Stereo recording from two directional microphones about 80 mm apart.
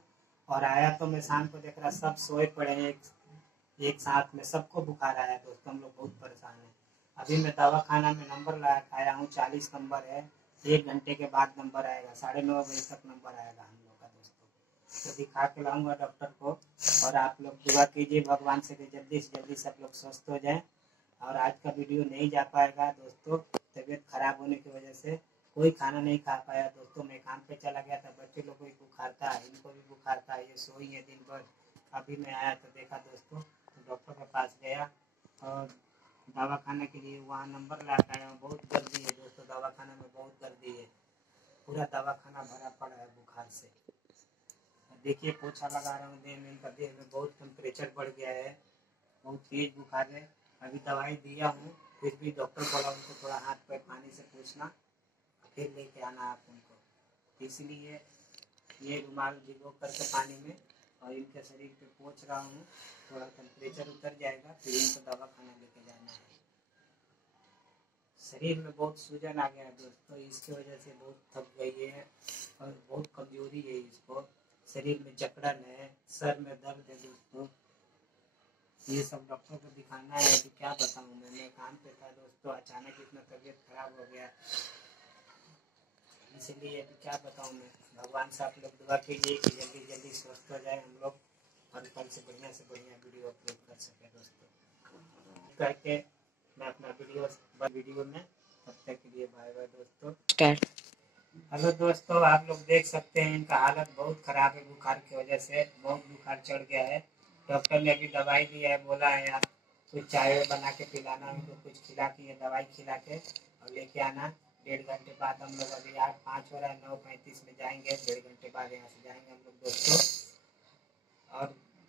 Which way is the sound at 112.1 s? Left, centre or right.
Right.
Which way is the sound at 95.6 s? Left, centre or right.
Right.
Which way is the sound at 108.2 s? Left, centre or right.
Right.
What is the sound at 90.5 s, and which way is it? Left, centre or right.
Speech, right.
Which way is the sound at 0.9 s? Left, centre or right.
Right.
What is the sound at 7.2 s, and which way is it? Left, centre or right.
A man's voice, right.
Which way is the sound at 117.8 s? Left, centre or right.
Centre.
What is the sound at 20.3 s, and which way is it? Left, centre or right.
A man's voice, right.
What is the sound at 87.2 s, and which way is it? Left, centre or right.
Speech, right.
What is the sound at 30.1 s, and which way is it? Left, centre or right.
A man's voice, right.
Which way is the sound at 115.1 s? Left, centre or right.
Right.